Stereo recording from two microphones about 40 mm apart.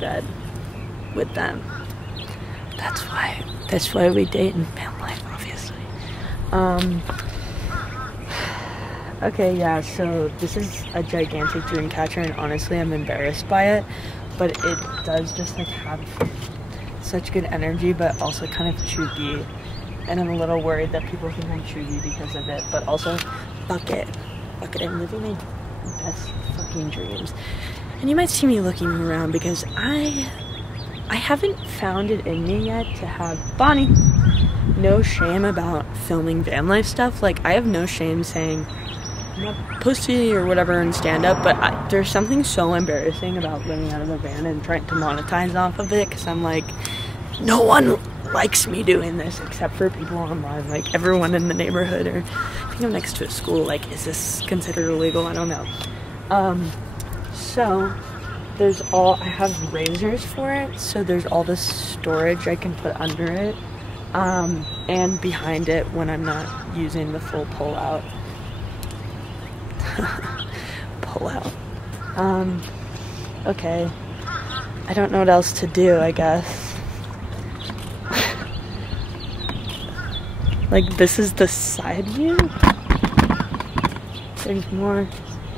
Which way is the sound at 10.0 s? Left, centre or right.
Centre.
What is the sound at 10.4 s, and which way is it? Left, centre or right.
Speech, centre.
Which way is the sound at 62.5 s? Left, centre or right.
Centre.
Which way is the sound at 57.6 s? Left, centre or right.
Centre.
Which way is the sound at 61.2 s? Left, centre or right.
Centre.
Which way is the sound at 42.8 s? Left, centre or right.
Centre.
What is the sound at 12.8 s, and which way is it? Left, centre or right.
Speech, centre.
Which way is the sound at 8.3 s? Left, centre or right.
Centre.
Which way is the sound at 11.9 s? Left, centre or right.
Centre.